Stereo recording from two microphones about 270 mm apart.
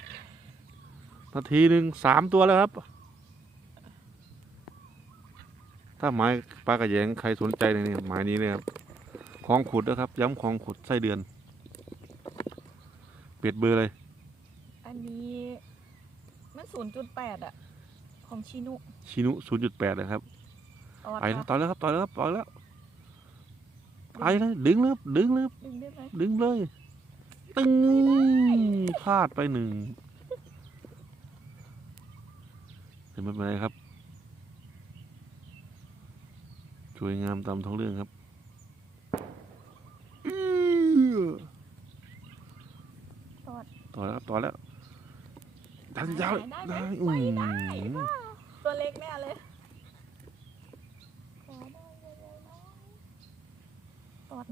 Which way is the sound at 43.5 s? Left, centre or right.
Centre.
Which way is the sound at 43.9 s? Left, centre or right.
Centre.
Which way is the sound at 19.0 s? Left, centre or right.
Centre.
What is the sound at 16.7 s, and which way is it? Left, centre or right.
Speech, centre.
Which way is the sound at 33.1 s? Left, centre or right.
Centre.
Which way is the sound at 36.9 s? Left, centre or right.
Centre.